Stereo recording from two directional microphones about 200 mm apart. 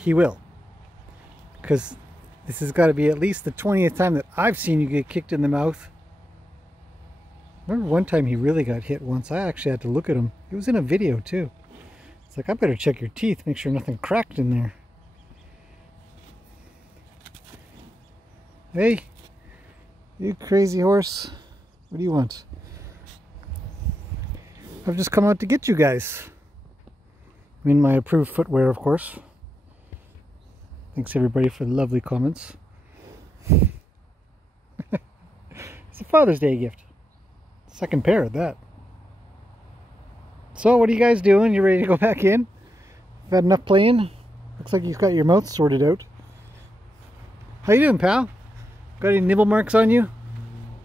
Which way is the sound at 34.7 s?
10° right (ahead or behind).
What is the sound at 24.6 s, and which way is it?
Speech, 15° right (ahead or behind).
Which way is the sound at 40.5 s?
5° right (ahead or behind).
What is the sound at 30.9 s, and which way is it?
Speech, 10° right (ahead or behind).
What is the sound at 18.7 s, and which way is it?
Speech, 5° right (ahead or behind).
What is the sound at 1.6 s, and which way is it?
Speech, 5° right (ahead or behind).